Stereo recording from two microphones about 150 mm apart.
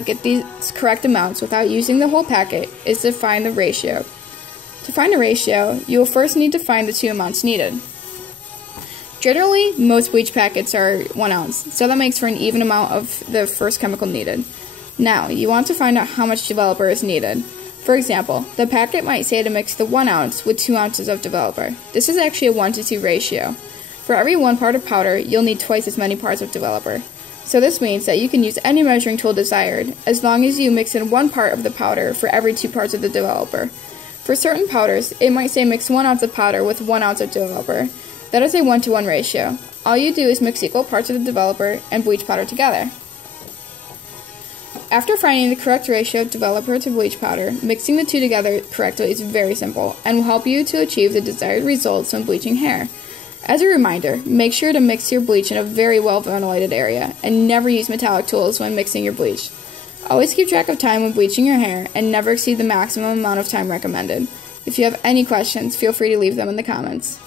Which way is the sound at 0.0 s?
35° right (ahead or behind).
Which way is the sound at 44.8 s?
35° right (ahead or behind).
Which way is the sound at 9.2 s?
40° right (ahead or behind).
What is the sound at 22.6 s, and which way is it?
A woman's voice, 35° right (ahead or behind).